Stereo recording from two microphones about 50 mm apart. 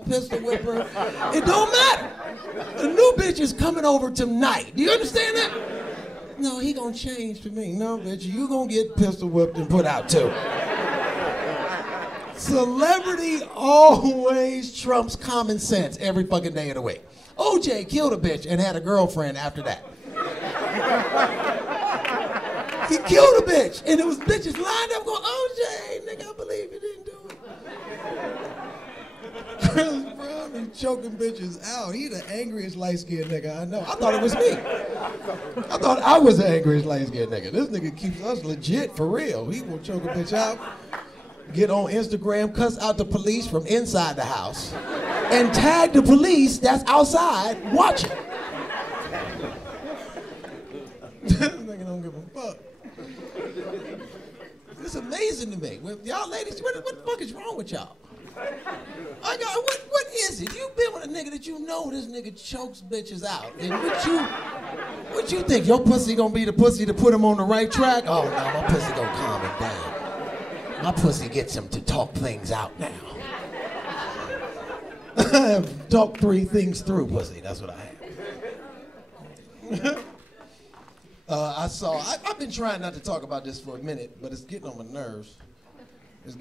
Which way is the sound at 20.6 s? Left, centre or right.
Left.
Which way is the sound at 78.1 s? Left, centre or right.
Centre.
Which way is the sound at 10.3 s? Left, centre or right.
Centre.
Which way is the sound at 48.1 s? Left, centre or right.
Left.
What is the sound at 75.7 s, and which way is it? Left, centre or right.
A man's voice, centre.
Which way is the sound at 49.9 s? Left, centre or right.
Centre.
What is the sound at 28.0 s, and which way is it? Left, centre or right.
Chatter, centre.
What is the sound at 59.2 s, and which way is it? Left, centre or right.
A man's voice, centre.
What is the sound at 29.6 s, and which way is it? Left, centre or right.
A man's voice, centre.